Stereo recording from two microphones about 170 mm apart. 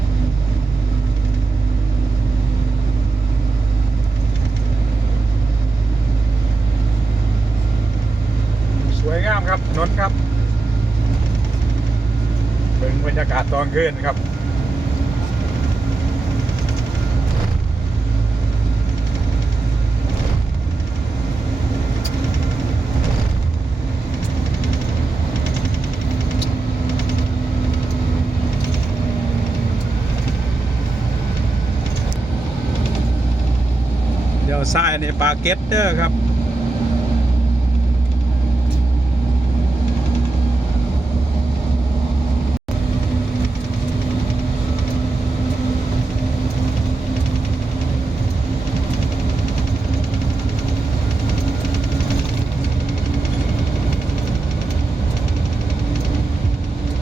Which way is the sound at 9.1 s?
Centre (ahead or behind).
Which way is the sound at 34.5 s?
15° right (ahead or behind).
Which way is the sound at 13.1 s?
Centre (ahead or behind).